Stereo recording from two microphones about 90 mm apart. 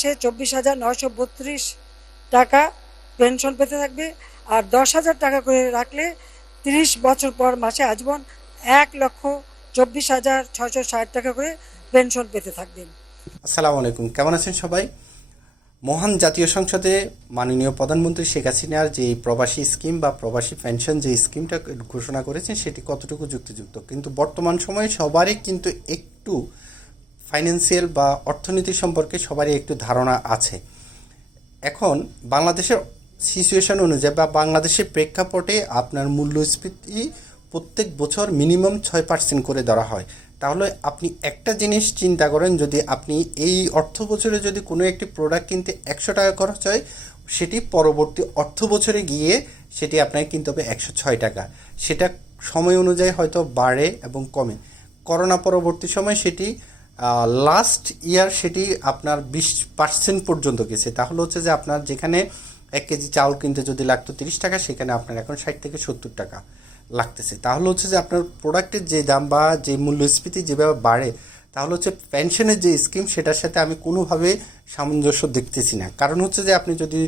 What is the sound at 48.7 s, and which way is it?
Speech, 20° right (ahead or behind).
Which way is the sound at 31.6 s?
15° right (ahead or behind).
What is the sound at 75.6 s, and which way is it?
Speech, 20° right (ahead or behind).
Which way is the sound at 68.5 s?
15° right (ahead or behind).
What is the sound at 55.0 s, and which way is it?
Speech, 20° right (ahead or behind).